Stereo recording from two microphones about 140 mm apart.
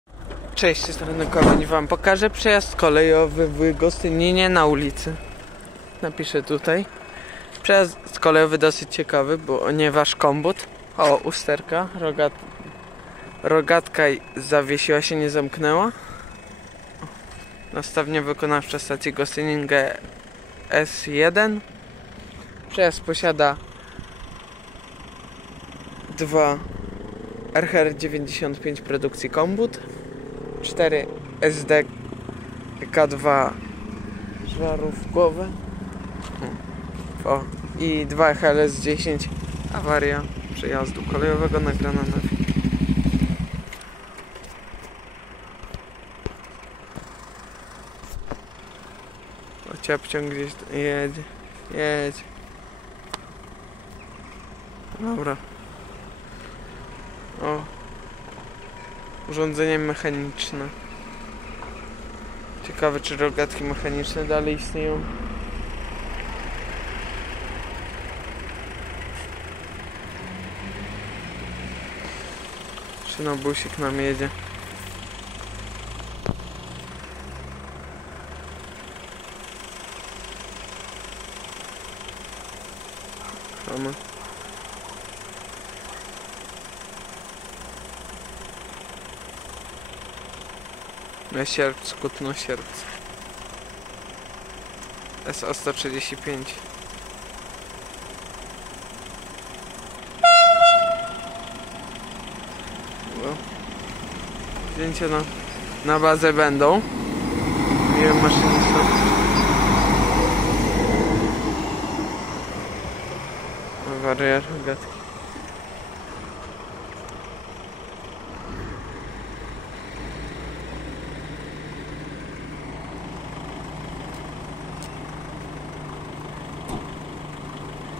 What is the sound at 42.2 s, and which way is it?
Vehicle, 90° right.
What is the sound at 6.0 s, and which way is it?
Speech, 35° right (ahead or behind).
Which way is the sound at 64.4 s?
50° right (ahead or behind).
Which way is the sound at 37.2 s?
20° right (ahead or behind).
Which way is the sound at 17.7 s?
5° left (ahead or behind).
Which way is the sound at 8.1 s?
5° left (ahead or behind).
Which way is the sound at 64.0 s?
30° right (ahead or behind).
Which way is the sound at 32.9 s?
25° right (ahead or behind).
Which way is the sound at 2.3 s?
5° left (ahead or behind).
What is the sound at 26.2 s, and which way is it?
Speech, 25° left (ahead or behind).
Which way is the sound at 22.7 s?
35° right (ahead or behind).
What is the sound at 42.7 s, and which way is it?
Motorcycle, 90° right.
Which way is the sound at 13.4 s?
10° right (ahead or behind).